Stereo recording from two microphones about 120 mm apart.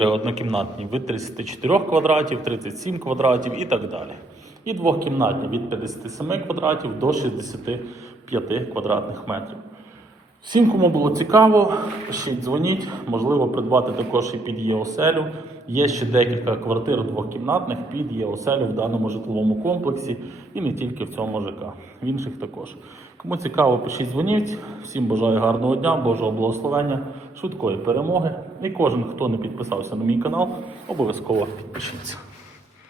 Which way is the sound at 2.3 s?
90° right.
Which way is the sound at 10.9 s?
30° right (ahead or behind).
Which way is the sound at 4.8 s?
30° right (ahead or behind).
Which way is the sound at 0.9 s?
70° right (ahead or behind).